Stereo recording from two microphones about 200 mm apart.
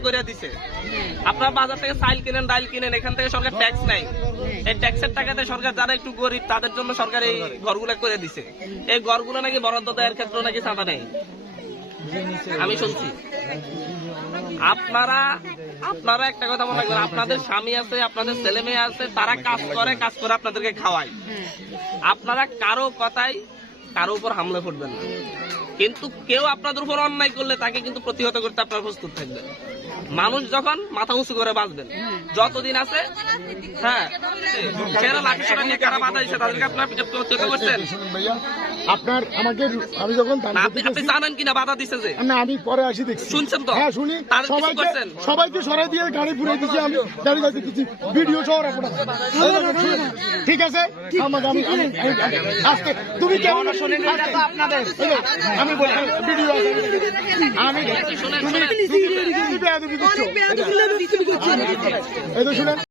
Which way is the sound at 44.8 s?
10° right (ahead or behind).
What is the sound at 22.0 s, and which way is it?
A man's voice, 5° left (ahead or behind).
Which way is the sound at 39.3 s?
55° right (ahead or behind).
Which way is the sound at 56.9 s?
50° right (ahead or behind).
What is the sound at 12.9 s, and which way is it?
Speech, 55° right (ahead or behind).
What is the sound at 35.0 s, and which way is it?
A man's voice, centre (ahead or behind).